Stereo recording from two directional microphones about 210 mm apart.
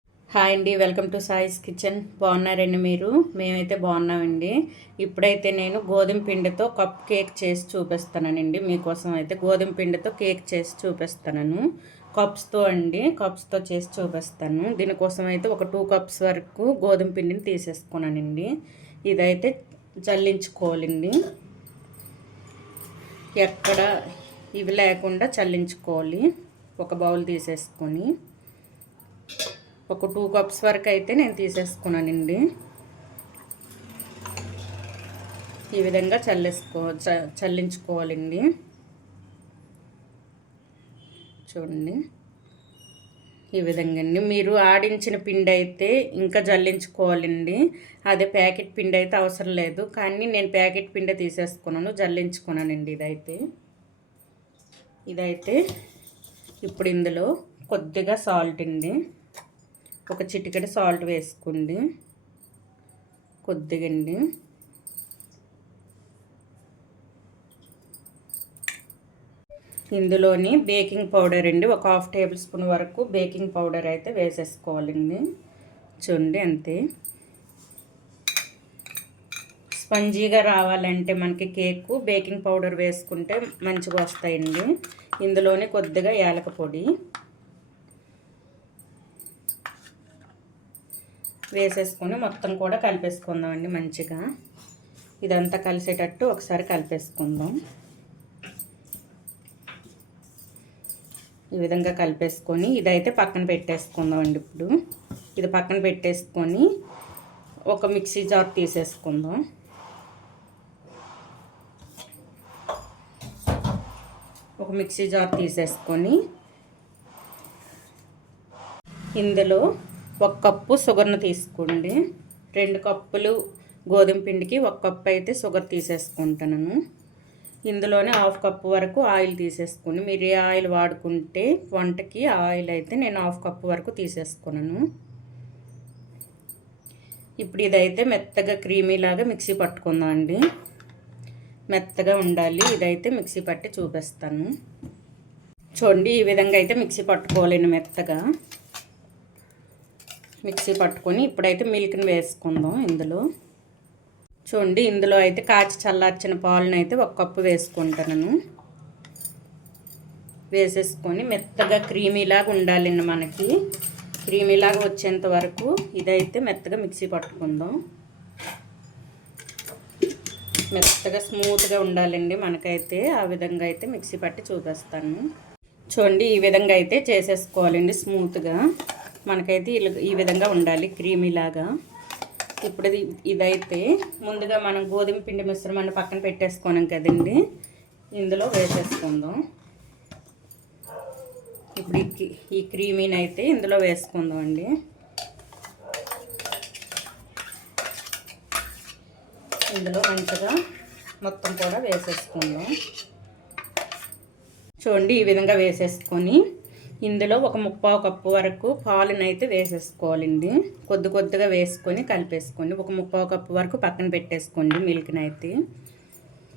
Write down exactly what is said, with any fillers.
Hi అండి, welcome to సాయిస్ kitchen. బాగున్నారండి మీరు? మేమైతే బాగున్నామండి. ఇప్పుడైతే నేను గోధుమ పిండితో కప్ కేక్ చేసి చూపిస్తానండి. మీకోసం అయితే గోధుమ పిండితో కేక్ చేసి చూపిస్తాను. కప్స్తో అండి కప్స్తో చేసి చూపిస్తాను. దీనికోసం అయితే ఒక టూ కప్స్ వరకు గోధుమ పిండిని తీసేసుకున్నానండి. ఇదైతే చల్లించుకోవాలండి. ఎక్కడ ఇవి లేకుండా చల్లించుకోవాలి. ఒక బౌల్ తీసేసుకొని ఒక టూ కప్స్ వరకు అయితే నేను తీసేసుకున్నానండి. ఈ విధంగా చల్లేసుకో చల్లించుకోవాలండి. చూడండి, ఈ విధంగా అండి. మీరు ఆడించిన పిండి అయితే ఇంకా జల్లించుకోవాలండి. అదే ప్యాకెట్ పిండి అయితే అవసరం లేదు, కానీ నేను ప్యాకెట్ పిండి తీసేసుకున్నాను, జల్లించుకున్నానండి. ఇదైతే ఇదైతే ఇప్పుడు ఇందులో కొద్దిగా సాల్ట్ అండి, ఒక చిటికెడు సాల్ట్ వేసుకోండి. కొద్దిగా అండి. ఇందులోని బేకింగ్ పౌడర్ అండి, ఒక హాఫ్ టేబుల్ స్పూన్ వరకు బేకింగ్ పౌడర్ అయితే వేసేసుకోవాలండి. చూడండి, అంతే. స్పంజీగా రావాలంటే మనకి కేకు బేకింగ్ పౌడర్ వేసుకుంటే మంచిగా వస్తాయండి. ఇందులోని కొద్దిగా యాలక పొడి వేసేసుకొని మొత్తం కూడా కలిపేసుకుందామండి. మంచిగా ఇదంతా కలిసేటట్టు ఒకసారి కలిపేసుకుందాం. ఈ విధంగా కలిపేసుకొని ఇదైతే పక్కన పెట్టేసుకుందామండి. ఇప్పుడు ఇది పక్కన పెట్టేసుకొని ఒక మిక్సీ జార్ తీసేసుకుందాం. ఒక మిక్సీ జార్ తీసేసుకొని ఇందులో ఒక కప్పు షుగర్ను తీసుకోండి. రెండు కప్పులు గోధుమ పిండికి ఒక కప్పు అయితే షుగర్ తీసేసుకుంటాను. ఇందులోనే హాఫ్ కప్పు వరకు ఆయిల్ తీసేసుకుని, మీరు ఏ ఆయిల్ వాడుకుంటే వంటకి ఆయిల్ అయితే నేను హాఫ్ కప్పు వరకు తీసేసుకున్నాను. ఇప్పుడు ఇదైతే మెత్తగా క్రీమీలాగా మిక్సీ పట్టుకుందాం అండి. మెత్తగా ఉండాలి. ఇదైతే మిక్సీ పట్టి చూపిస్తాను. చూడండి, ఈ విధంగా అయితే మిక్సీ పట్టుకోవాలండి. మెత్తగా మిక్సీ పట్టుకొని ఇప్పుడైతే మిల్క్ని వేసుకుందాం. ఇందులో చూడండి, ఇందులో అయితే కాచి చల్లార్చిన పాలను అయితే ఒక కప్పు వేసుకుంటాను. వేసేసుకొని మెత్తగా క్రీమీలాగా ఉండాలండి. మనకి క్రీమీలాగా వచ్చేంత వరకు ఇదైతే మెత్తగా మిక్సీ పట్టుకుందాం. మెత్తగా స్మూత్గా ఉండాలండి మనకైతే. ఆ విధంగా అయితే మిక్సీ పట్టి చూపిస్తాను. చూడండి, ఈ విధంగా అయితే చేసేసుకోవాలండి. స్మూత్గా మనకైతే ఈ విధంగా ఉండాలి, క్రీమీలాగా. ఇప్పుడు ఇదైతే ముందుగా మనం గోధుమ పిండి మిశ్రమాన్ని పక్కన పెట్టేసుకున్నాం కదండి, ఇందులో వేసేసుకుందాం. ఇప్పుడు ఈ క్రీమీని అయితే ఇందులో వేసుకుందాం అండి. ఇందులో మంచిగా మొత్తం కూడా వేసేసుకుందాం. చూడండి, ఈ విధంగా వేసేసుకొని ఇందులో ఒక ముప్పావు కప్పు వరకు పాలను అయితే వేసేసుకోవాలండి. కొద్ది కొద్దిగా వేసుకొని కలిపేసుకోండి. ఒక ముప్పావు కప్పు వరకు పక్కన పెట్టేసుకోండి మిల్క్ని అయితే.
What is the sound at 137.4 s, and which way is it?
Speech, 55° right (ahead or behind).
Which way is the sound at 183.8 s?
40° right (ahead or behind).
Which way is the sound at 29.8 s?
45° right (ahead or behind).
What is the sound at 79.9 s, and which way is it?
Speech, 40° right (ahead or behind).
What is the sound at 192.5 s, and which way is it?
A woman's voice, 45° right (ahead or behind).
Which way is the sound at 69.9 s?
55° right (ahead or behind).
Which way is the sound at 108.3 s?
45° right (ahead or behind).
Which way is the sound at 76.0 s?
50° right (ahead or behind).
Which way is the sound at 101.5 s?
45° right (ahead or behind).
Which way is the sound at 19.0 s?
50° right (ahead or behind).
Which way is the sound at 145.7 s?
50° right (ahead or behind).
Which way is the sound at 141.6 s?
50° right (ahead or behind).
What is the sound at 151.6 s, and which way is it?
A woman's voice, 45° right (ahead or behind).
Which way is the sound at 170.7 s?
40° right (ahead or behind).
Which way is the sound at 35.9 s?
55° right (ahead or behind).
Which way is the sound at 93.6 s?
45° right (ahead or behind).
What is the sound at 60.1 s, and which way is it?
A woman's voice, 45° right (ahead or behind).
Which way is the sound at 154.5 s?
45° right (ahead or behind).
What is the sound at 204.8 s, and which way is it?
Speech, 50° right (ahead or behind).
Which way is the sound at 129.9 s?
50° right (ahead or behind).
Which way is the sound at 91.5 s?
55° right (ahead or behind).